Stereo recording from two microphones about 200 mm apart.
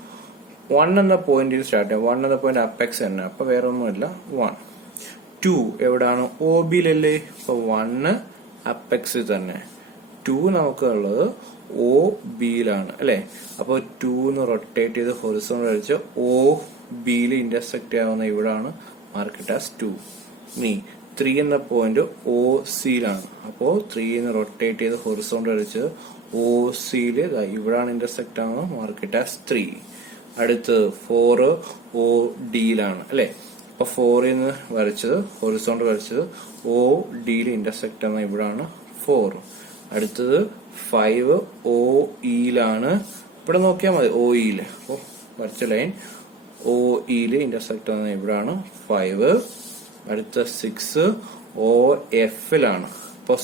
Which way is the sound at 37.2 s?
55° right (ahead or behind).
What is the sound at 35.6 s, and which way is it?
Speech, 55° right (ahead or behind).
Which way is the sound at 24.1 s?
50° right (ahead or behind).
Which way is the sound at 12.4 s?
55° right (ahead or behind).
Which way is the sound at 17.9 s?
55° right (ahead or behind).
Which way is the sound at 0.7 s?
50° right (ahead or behind).